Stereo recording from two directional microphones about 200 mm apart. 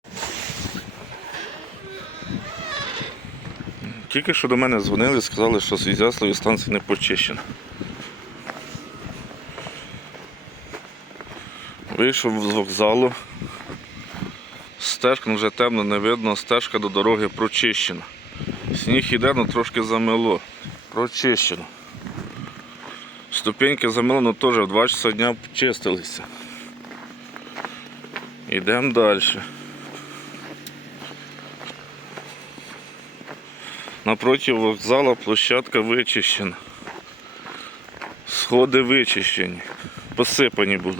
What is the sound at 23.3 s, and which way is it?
Speech, 10° left (ahead or behind).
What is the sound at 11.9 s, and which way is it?
Speech, 10° left (ahead or behind).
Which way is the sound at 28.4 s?
10° left (ahead or behind).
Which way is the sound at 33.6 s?
10° left (ahead or behind).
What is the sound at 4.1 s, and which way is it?
Speech, 10° left (ahead or behind).